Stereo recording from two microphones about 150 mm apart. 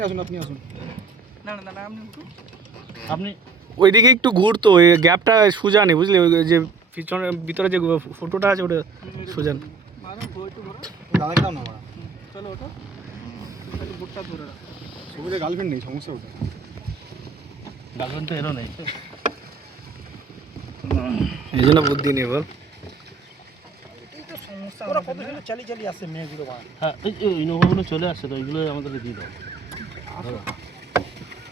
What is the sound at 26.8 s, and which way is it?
Speech, 40° left (ahead or behind).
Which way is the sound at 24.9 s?
15° left (ahead or behind).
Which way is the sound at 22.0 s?
20° right (ahead or behind).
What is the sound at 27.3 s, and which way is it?
Speech, 25° left (ahead or behind).